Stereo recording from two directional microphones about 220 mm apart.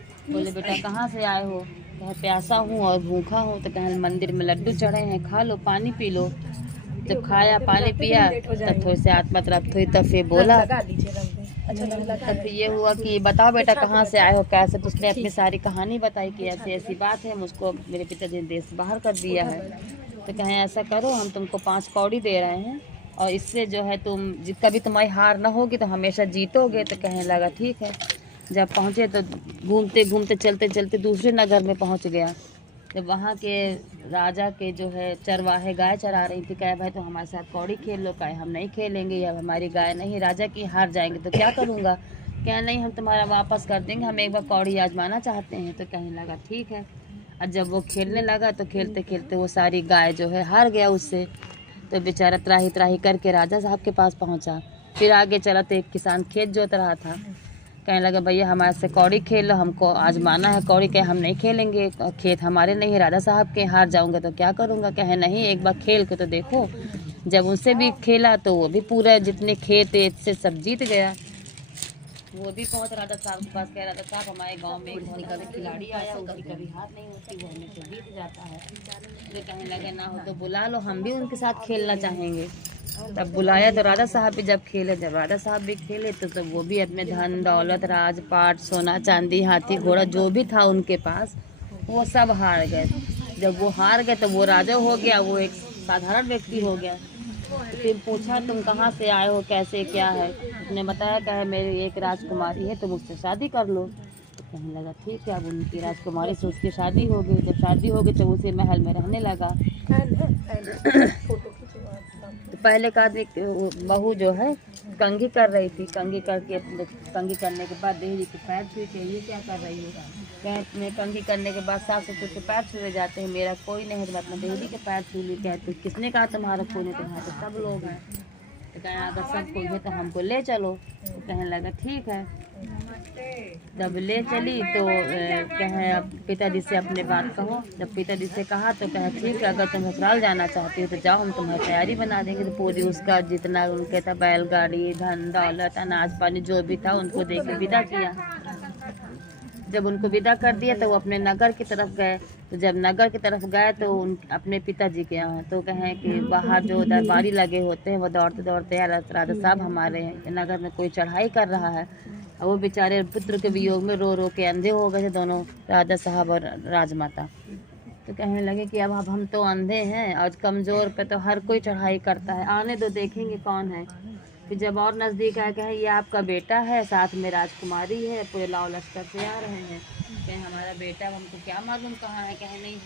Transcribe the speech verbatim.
बोले बेटा कहाँ से आए हो? कहे प्यासा हूँ और भूखा हूँ। तो कहे मंदिर में लड्डू चढ़े हैं, खा लो, पानी पी लो। जब खाया पानी पिया तब थोड़ी से आत्मा तरफ थोड़ी तब फिर बोला। तब ये हुआ कि बताओ बेटा कहाँ से आए हो, कैसे? तो उसने अपनी सारी कहानी बताई कि ऐसी ऐसी बात है, मुझको मेरे पिताजी ने देश बाहर कर दिया है। तो कहें ऐसा करो, हम तुमको पाँच कौड़ी दे रहे हैं और इससे जो है तुम कभी तुम्हारी हार ना होगी तो हमेशा जीतोगे। तो कहने लगा ठीक है। जब पहुँचे तो घूमते घूमते चलते चलते दूसरे नगर में पहुँच गया। जब वहाँ के राजा के जो है चरवाहे गाय चरा रही थी, कहे भाई तो हमारे साथ कौड़ी खेल लो। कहे हम नहीं खेलेंगे, या हमारी गाय नहीं, राजा की हार जाएंगे तो क्या करूँगा? क्या नहीं, हम तुम्हारा वापस कर देंगे, हम एक बार कौड़ी आजमाना चाहते हैं। तो कहने लगा ठीक है। और जब वो खेलने लगा तो खेलते खेलते वो सारी गाय जो है हार गया उससे। तो बेचारा त्राही त्राही करके राजा साहब के पास पहुँचा। फिर आगे चला तो एक किसान खेत जोत रहा था। कहने लगा भैया हमारे से कौड़ी खेल लो, हमको आजमाना है कौड़ी। कहे हम नहीं खेलेंगे, खेत हमारे नहीं है, राजा साहब के, हार जाऊंगा तो क्या करूंगा? कहे नहीं, एक बार खेल के तो देखो। जब उनसे भी खेला तो वो भी पूरा जितने खेत से सब जीत गया। वो भी पहुंच राजा साहब के पास, कह राजा साहब हमारे गांव में एक कभी खिलाड़ी आया, उसकी कभी हार नहीं होती, वो हमें से जीत जाता है। तो कहने लगे ना हो तो बुला लो, हम भी उनके साथ खेलना चाहेंगे। तब बुलाया तो राजा साहब भी जब खेले, जब राजा साहब भी खेले तो तब वो भी अपने धन दौलत राजपाट सोना चांदी हाथी घोड़ा जो भी था उनके पास वो सब हार गए। जब वो हार गए तो वो राजा हो गया, वो एक साधारण व्यक्ति हो गया। फिर पूछा तुम कहाँ से आए हो, कैसे क्या है? उसने बताया कहे मेरी एक राजकुमारी है, तुम उससे शादी कर लो। तो कहने लगा ठीक है। अब उनकी राजकुमारी से उसकी शादी हो गई। जब शादी हो गई तो उसी महल में रहने लगा। तो पहले का बहू जो है कंघी कर रही थी, कंघी करके कंघी करने के बाद देवी के पैर छुए के ये क्या कर रही है? कहते कंघी करने के बाद सास ससुर के पैर छुए जाते हैं, मेरा कोई नहीं है तो अपने देवी के पैर छू ली। कहते किसने कहा तुम्हारा कोई नहीं? तुम्हारे तो सब लोग हैं। तो कहें अगर सब कोई है तो हमको ले चलो। तो कहने लगा ठीक है। जब ले चली तो कहे अब पिताजी से अपने बात कहो। जब पिताजी से कहा तो कहे ठीक है, अगर तुम ससुराल जाना चाहती हो तो जाओ, हम तुम्हारी तैयारी बना देंगे। तो पूरी उसका जितना उनके था बैलगाड़ी धन दौलत अनाज पानी जो भी था उनको दे के विदा किया। जब उनको विदा कर दिया तो वो अपने नगर की तरफ गए। तो जब नगर की तरफ गए तो उन अपने पिताजी के यहाँ तो कहें कि बाहर जो दरबारी लगे होते हैं वो दौड़ते दौड़ते यार राजा साहब हमारे नगर में कोई चढ़ाई कर रहा है। और वो बेचारे पुत्र के वियोग में रो रो के अंधे हो गए थे दोनों, राजा साहब और राजमाता। तो कहने लगे कि अब अब हम तो अंधे हैं और कमज़ोर पे तो हर कोई चढ़ाई करता है, आने दो देखेंगे कौन है। फिर जब और नज़दीक आया कहे ये आपका बेटा है, साथ में राजकुमारी है, पूरे लाव लश्कर से आ रहे हैं। कहे हमारा बेटा, हमको क्या मालूम कहाँ है? कहे नहीं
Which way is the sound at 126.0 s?
50° left (ahead or behind).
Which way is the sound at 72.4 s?
50° left (ahead or behind).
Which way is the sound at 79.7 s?
45° left (ahead or behind).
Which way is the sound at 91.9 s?
50° left (ahead or behind).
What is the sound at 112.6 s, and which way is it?
Speech, 50° left (ahead or behind).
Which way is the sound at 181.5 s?
45° left (ahead or behind).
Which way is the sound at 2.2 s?
30° left (ahead or behind).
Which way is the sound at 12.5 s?
35° left (ahead or behind).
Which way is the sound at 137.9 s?
50° left (ahead or behind).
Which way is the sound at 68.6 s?
50° left (ahead or behind).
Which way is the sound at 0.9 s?
15° left (ahead or behind).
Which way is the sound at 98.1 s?
35° left (ahead or behind).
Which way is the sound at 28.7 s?
45° left (ahead or behind).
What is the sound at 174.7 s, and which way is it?
Speech, 45° left (ahead or behind).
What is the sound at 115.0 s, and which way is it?
Speech, 50° left (ahead or behind).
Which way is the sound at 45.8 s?
40° left (ahead or behind).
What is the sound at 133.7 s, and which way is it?
Speech, 50° left (ahead or behind).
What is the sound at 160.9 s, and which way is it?
Speech, 50° left (ahead or behind).